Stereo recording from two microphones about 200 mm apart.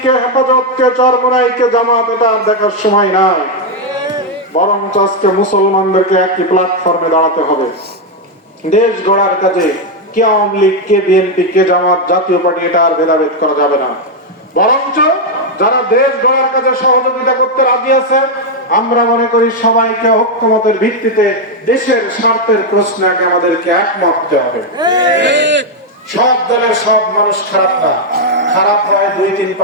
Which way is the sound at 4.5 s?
40° left (ahead or behind).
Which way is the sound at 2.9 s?
35° left (ahead or behind).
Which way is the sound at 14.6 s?
45° left (ahead or behind).